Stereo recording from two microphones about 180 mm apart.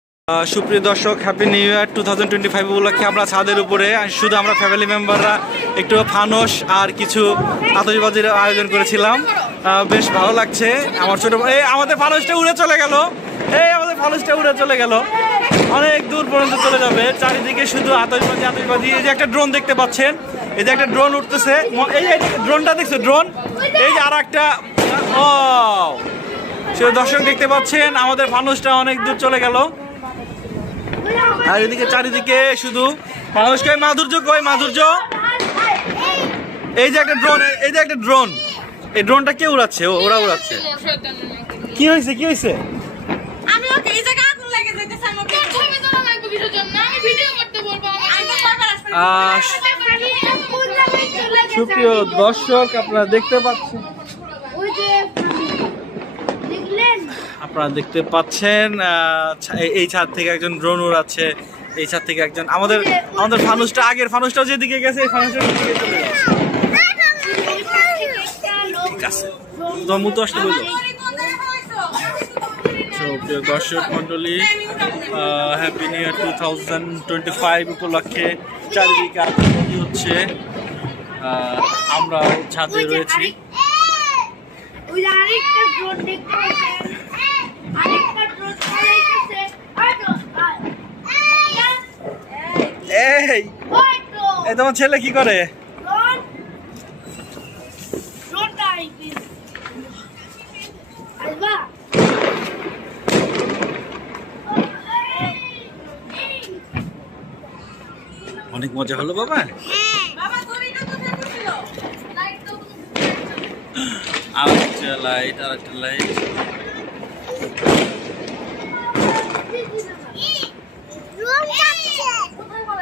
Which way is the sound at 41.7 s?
10° right (ahead or behind).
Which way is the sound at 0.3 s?
5° left (ahead or behind).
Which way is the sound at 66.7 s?
15° right (ahead or behind).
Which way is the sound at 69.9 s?
Centre (ahead or behind).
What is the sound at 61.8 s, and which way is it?
A man's voice, centre (ahead or behind).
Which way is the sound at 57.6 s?
Centre (ahead or behind).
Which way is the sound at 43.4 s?
30° right (ahead or behind).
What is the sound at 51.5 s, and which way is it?
Speech, 5° left (ahead or behind).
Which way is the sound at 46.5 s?
50° right (ahead or behind).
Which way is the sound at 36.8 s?
Centre (ahead or behind).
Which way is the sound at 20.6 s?
Centre (ahead or behind).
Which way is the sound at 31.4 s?
15° right (ahead or behind).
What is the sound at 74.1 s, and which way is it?
A man's voice, centre (ahead or behind).